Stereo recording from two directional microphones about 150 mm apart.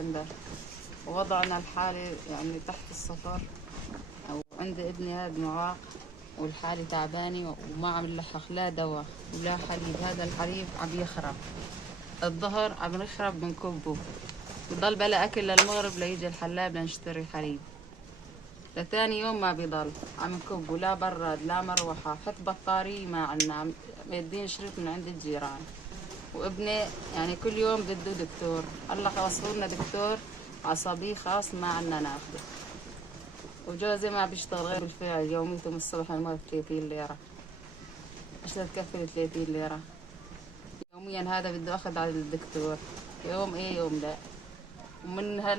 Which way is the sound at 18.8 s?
5° left (ahead or behind).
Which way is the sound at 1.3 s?
50° left (ahead or behind).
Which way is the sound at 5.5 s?
20° left (ahead or behind).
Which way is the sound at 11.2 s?
5° left (ahead or behind).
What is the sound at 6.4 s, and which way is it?
Speech, 30° left (ahead or behind).